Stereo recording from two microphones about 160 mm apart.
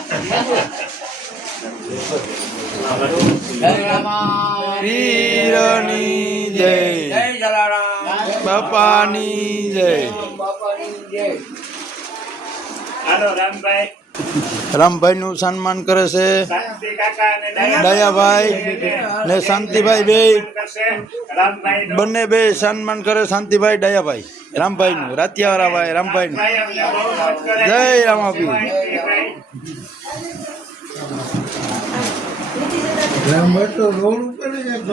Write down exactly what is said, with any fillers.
પીરની જય, બાપાની જય. રામભાઈ નું સન્માન કરે છે દયાભાઈ ને શાંતિભાઈ બે બંને બે સન્માન કરે. શાંતિભાઈ દયાભાઈ રામભાઈ નું રાતિયાવાળા ભાઈ રામભાઈ નું જય રામાપીર. રામભાઈ તો રોડ ઉપર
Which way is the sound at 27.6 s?
10° left (ahead or behind).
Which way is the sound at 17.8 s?
20° left (ahead or behind).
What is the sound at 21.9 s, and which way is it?
A man's voice, 15° left (ahead or behind).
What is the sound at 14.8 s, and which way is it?
Speech, 25° left (ahead or behind).